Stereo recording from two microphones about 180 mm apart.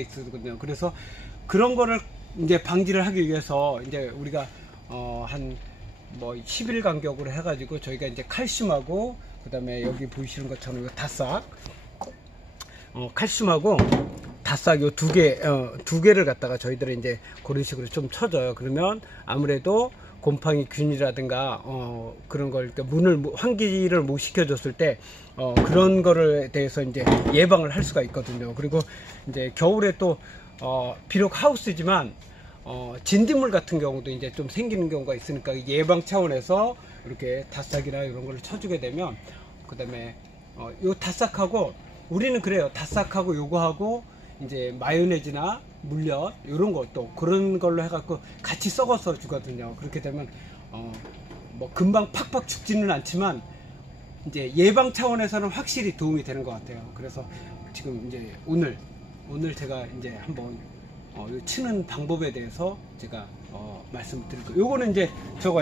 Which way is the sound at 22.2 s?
15° left (ahead or behind).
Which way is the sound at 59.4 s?
15° right (ahead or behind).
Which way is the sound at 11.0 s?
10° left (ahead or behind).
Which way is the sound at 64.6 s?
5° right (ahead or behind).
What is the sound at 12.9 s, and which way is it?
Speech, 10° left (ahead or behind).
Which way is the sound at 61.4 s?
15° right (ahead or behind).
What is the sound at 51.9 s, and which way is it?
Speech, 15° right (ahead or behind).